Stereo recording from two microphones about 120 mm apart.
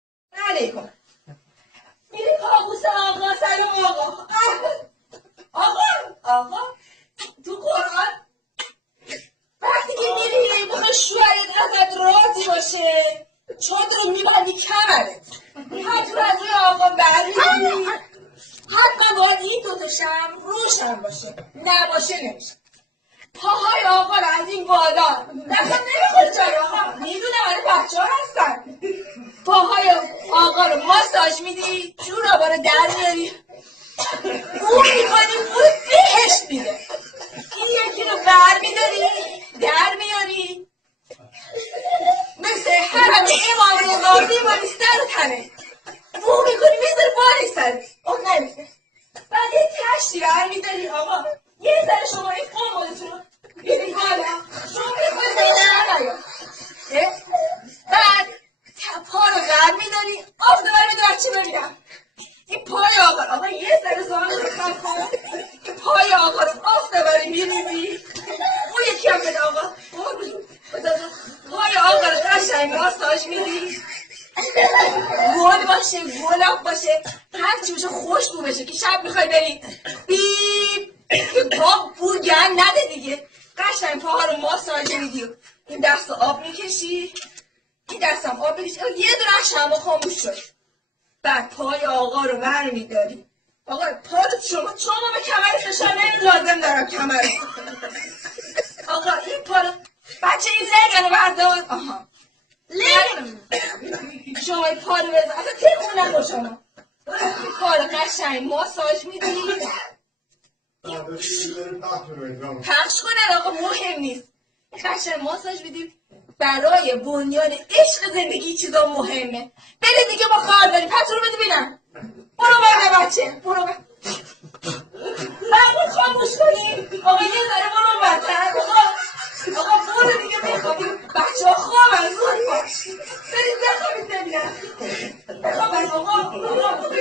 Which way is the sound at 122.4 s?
Centre (ahead or behind).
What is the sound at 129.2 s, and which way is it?
Snicker, centre (ahead or behind).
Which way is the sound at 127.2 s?
Centre (ahead or behind).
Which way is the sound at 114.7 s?
Centre (ahead or behind).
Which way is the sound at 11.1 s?
60° right (ahead or behind).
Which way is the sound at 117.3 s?
Centre (ahead or behind).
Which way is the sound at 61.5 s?
30° right (ahead or behind).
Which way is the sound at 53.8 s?
Centre (ahead or behind).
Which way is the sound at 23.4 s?
Centre (ahead or behind).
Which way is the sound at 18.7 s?
50° right (ahead or behind).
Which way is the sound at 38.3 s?
Centre (ahead or behind).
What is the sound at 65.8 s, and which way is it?
Speech, centre (ahead or behind).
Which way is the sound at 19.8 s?
30° right (ahead or behind).